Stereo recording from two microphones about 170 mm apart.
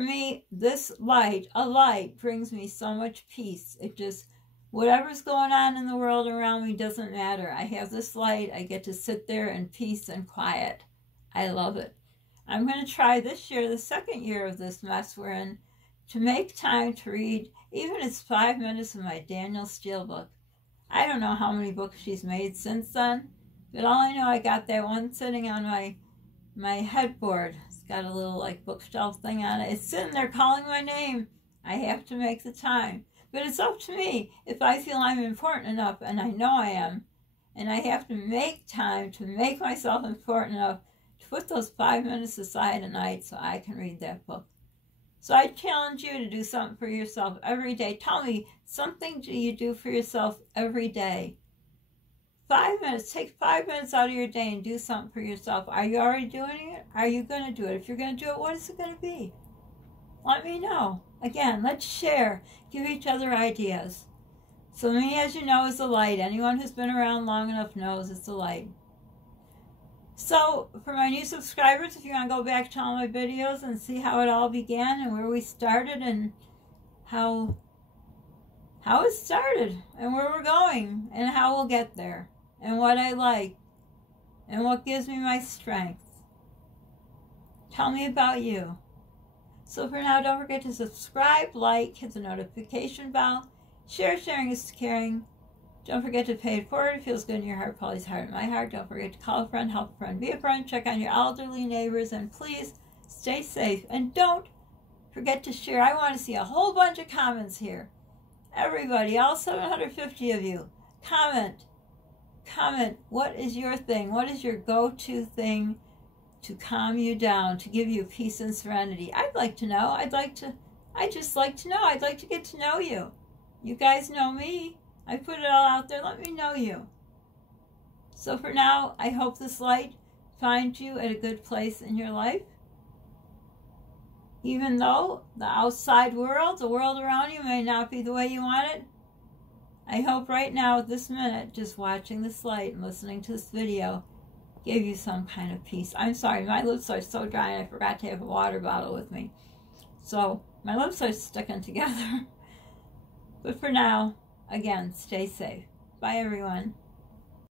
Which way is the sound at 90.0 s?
35° left (ahead or behind).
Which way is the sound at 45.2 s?
35° left (ahead or behind).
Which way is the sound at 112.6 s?
35° left (ahead or behind).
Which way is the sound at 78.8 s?
35° left (ahead or behind).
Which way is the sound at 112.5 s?
35° left (ahead or behind).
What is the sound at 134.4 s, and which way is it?
Speech, 30° left (ahead or behind).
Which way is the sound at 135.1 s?
30° left (ahead or behind).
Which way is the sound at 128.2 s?
35° left (ahead or behind).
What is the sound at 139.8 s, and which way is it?
Speech, 35° left (ahead or behind).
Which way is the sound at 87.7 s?
35° left (ahead or behind).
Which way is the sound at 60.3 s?
35° left (ahead or behind).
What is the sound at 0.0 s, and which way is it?
Speech, 35° left (ahead or behind).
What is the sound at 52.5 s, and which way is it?
A woman's voice, 35° left (ahead or behind).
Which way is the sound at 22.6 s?
35° left (ahead or behind).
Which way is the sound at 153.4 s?
35° left (ahead or behind).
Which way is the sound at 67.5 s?
35° left (ahead or behind).